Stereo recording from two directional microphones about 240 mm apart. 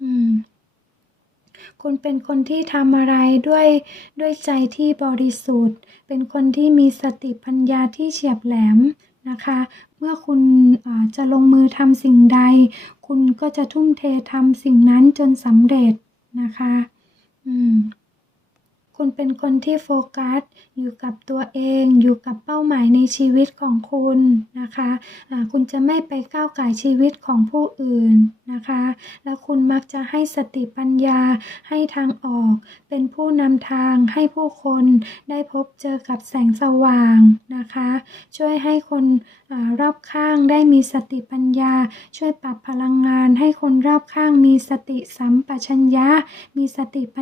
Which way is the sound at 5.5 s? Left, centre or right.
Right.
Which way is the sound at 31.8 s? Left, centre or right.
Right.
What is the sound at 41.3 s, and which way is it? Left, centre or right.
Speech, right.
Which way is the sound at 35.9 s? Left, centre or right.
Right.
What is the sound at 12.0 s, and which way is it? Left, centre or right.
Speech, right.